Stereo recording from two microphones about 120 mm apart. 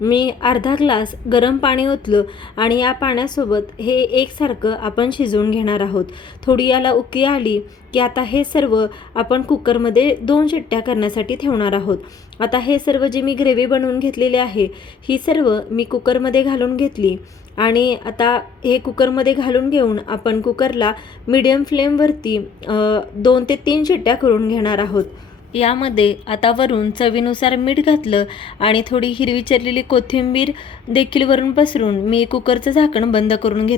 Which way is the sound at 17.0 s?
35° left (ahead or behind).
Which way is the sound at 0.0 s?
40° left (ahead or behind).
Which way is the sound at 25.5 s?
55° left (ahead or behind).